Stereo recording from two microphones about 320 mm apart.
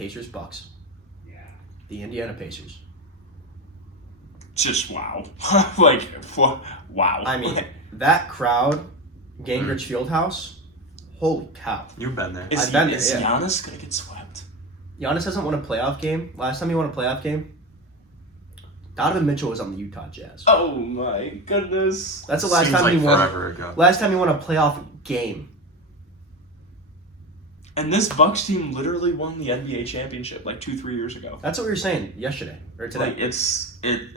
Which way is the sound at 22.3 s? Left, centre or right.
Centre.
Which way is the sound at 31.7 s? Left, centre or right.
Centre.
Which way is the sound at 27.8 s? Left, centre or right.
Centre.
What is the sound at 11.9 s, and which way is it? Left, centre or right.
Speech, centre.